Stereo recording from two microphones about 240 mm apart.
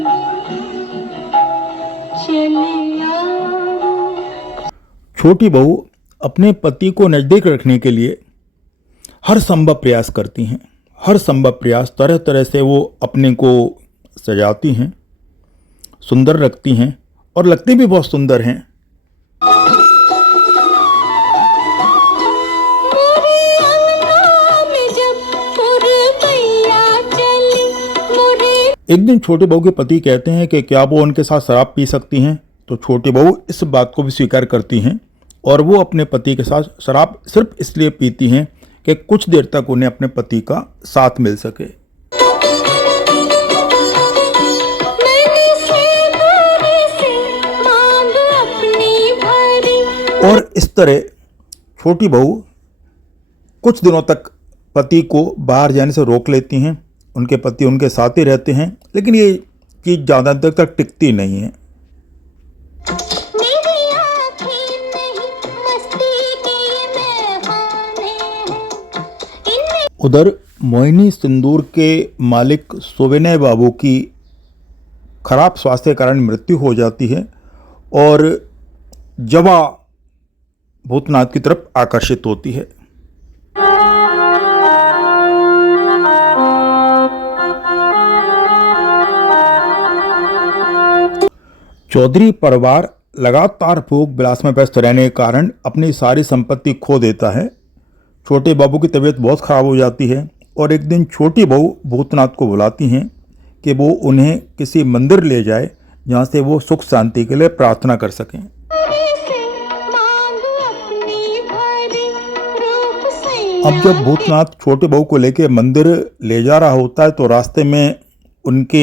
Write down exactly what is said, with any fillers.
छोटी बहू अपने पति को नज़दीक रखने के लिए हर संभव प्रयास करती हैं, हर संभव प्रयास तरह तरह से वो अपने को सजाती हैं, सुंदर रखती हैं और लगती भी बहुत सुंदर हैं। एक दिन छोटी बहू के पति कहते हैं कि क्या वो उनके साथ शराब पी सकती हैं, तो छोटी बहू इस बात को भी स्वीकार करती हैं और वो अपने पति के साथ शराब सिर्फ इसलिए पीती हैं कि कुछ देर तक उन्हें अपने पति का साथ मिल सके। और इस तरह छोटी बहू कुछ दिनों तक पति को बाहर जाने से रोक लेती हैं। उनके पति उनके साथ ही रहते हैं, लेकिन ये चीज़ ज़्यादा देर तक टिकती नहीं है। उधर मोहिनी सिंदूर के मालिक सुविनय बाबू की खराब स्वास्थ्य के कारण मृत्यु हो जाती है और जवा भूतनाथ की तरफ आकर्षित होती है। चौधरी परिवार लगातार भोग विलास में व्यस्त रहने के कारण अपनी सारी संपत्ति खो देता है। छोटे बाबू की तबीयत बहुत ख़राब हो जाती है और एक दिन छोटी बहू भूतनाथ को बुलाती हैं कि वो उन्हें किसी मंदिर ले जाए जहाँ से वो सुख शांति के लिए प्रार्थना कर सकें। अब जब भूतनाथ छोटे बहू को लेकर मंदिर ले जा रहा होता है तो रास्ते में उनके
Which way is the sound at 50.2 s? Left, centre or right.
Centre.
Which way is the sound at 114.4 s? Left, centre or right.
Centre.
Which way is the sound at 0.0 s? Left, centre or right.
Left.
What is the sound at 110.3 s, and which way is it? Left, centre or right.
Music, left.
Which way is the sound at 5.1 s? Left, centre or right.
Left.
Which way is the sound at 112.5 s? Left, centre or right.
Left.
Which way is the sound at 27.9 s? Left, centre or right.
Left.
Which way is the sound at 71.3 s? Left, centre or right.
Centre.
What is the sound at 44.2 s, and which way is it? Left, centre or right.
Music, left.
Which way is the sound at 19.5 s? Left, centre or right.
Left.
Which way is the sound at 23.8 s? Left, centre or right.
Left.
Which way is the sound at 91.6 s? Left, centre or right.
Left.